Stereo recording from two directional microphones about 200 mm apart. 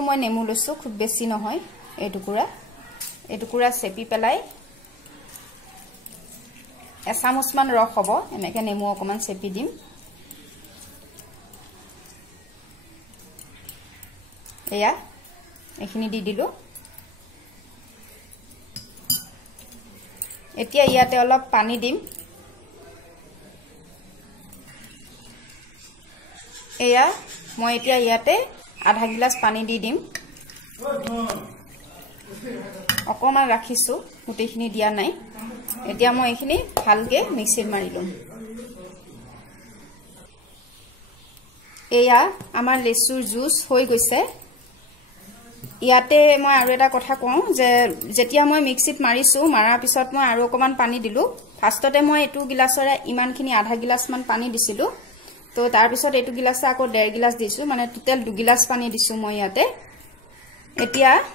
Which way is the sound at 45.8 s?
25° left (ahead or behind).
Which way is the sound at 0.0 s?
25° left (ahead or behind).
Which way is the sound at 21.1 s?
35° left (ahead or behind).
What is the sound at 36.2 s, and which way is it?
Speech, 40° left (ahead or behind).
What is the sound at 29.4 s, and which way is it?
Speech, 35° left (ahead or behind).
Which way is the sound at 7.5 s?
30° left (ahead or behind).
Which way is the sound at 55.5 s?
25° left (ahead or behind).